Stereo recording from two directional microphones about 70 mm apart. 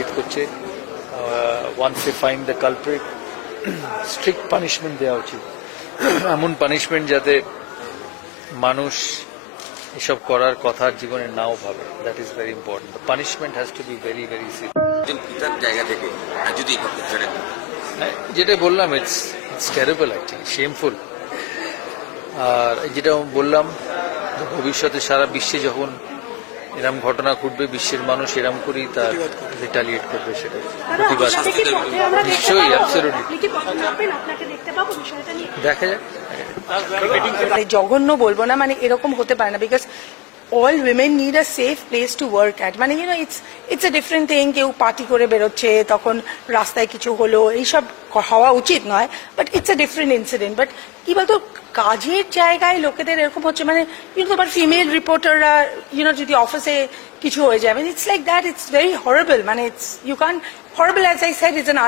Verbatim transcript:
করছে once they find the culprit strict punishment দেওয়া উচিত, এমন পানিশমেন্ট যাতে মানুষ এসব করার কথা জীবনে নাও ভাবে। That is very important. The punishment has to be very very serious জায়গা থেকে যদি যেটা বললাম it's it's terrible actually, shameful. আর যেটা বললাম ভবিষ্যতে সারা বিশ্বে যখন এরম ঘটনা ঘটবে বিশ্বের মানুষ এরম করেই তার রিটালিয়েট করবে, সেটা প্রতিবাদ নিশ্চয়ই অ্যাবসলিউটলি দেখা যায়। জঘন্য বলবো না, মানে এরকম হতে পারে না, because all women need a safe place to work at. মানে you know it's it's a different thing. কেউ পার্টি করে বেরোচ্ছে তখন রাস্তায় কিছু হলো, এইসব হওয়া উচিত নয়, but it's a different incident. But কি বলতো কাজের জায়গায় লোকেদের এরকম হচ্ছে, মানে ইউনো তোমার ফিমেল রিপোর্টাররা ইউনো যদি অফিসে কিছু হয়ে যায়, it's like that, it's very horrible, মানে it's you can horrible as I said, it's an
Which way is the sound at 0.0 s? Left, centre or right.
Centre.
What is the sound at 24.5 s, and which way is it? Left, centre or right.
Speech, centre.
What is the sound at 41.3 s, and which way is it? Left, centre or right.
A woman's voice, centre.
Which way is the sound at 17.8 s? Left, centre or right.
Centre.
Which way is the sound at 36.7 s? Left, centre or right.
Centre.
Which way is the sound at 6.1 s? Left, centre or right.
Centre.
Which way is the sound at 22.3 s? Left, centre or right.
Centre.